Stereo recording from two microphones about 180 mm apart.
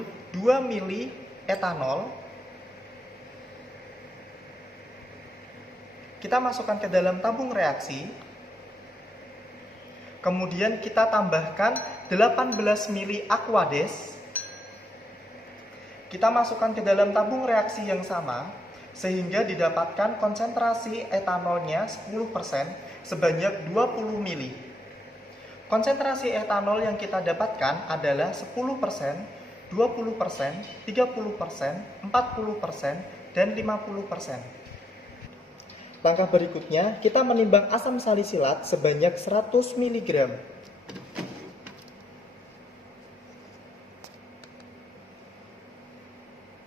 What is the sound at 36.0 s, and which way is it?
A woman's voice, 35° left (ahead or behind).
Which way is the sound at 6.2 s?
Centre (ahead or behind).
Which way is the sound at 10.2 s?
5° left (ahead or behind).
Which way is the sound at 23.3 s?
Centre (ahead or behind).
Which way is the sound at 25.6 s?
5° left (ahead or behind).